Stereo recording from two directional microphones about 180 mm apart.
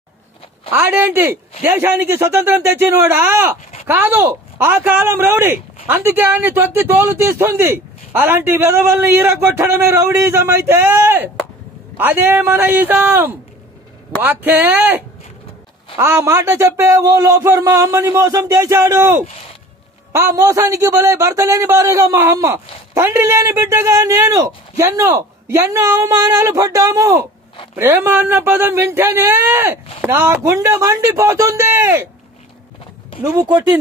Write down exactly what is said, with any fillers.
ఆడేంటి దేశానికి స్వతంత్రం తెచ్చినవాడా? కాదు, ఆ కాలం రౌడీ. అందుకే ఆయన్ని తొక్కి తోలు తీస్తుంది. అలాంటి వెధవల్ని ఈరగొట్టడమే రౌడీజం అయితే అదే మన ఇజం. వాకే ఆ మాట చెప్పే ఓ లోఫర్ మా అమ్మని మోసం చేశాడు. ఆ మోసానికి బలై భర్త లేని భార్యగా మా అమ్మ, తండ్రి లేని బిడ్డగా నేను ఎన్నో ఎన్నో అవమానాలు పడ్డాము. ప్రేమ అన్న పదం వింటేనే నా గుండె మండిపోతుంది. నువ్వు కొట్టింది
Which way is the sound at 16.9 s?
20° right (ahead or behind).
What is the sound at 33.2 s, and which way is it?
A man's voice, 15° right (ahead or behind).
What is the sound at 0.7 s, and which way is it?
Speech, 10° right (ahead or behind).